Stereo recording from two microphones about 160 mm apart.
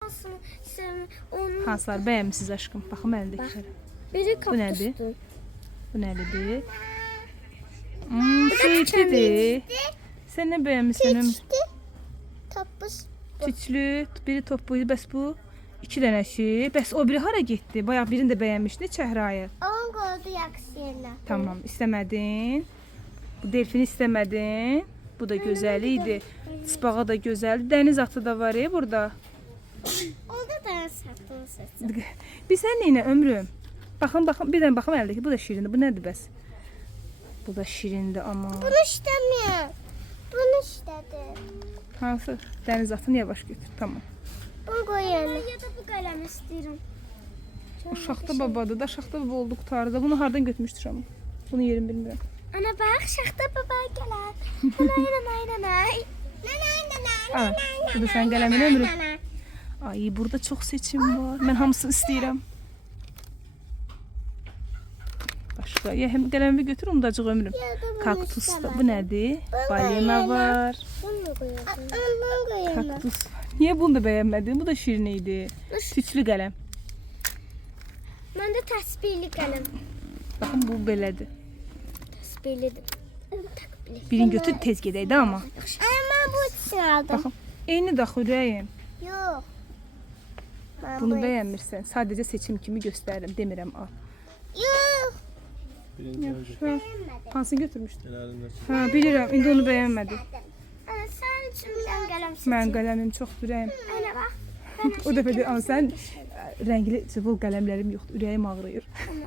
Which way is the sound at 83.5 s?
75° left (ahead or behind).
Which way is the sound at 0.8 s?
70° left (ahead or behind).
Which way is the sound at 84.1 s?
Centre (ahead or behind).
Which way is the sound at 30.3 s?
35° right (ahead or behind).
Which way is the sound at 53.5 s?
25° left (ahead or behind).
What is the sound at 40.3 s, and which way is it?
A child's voice, 5° right (ahead or behind).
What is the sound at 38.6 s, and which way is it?
A child's voice, 35° right (ahead or behind).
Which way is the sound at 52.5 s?
70° left (ahead or behind).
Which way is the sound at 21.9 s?
5° left (ahead or behind).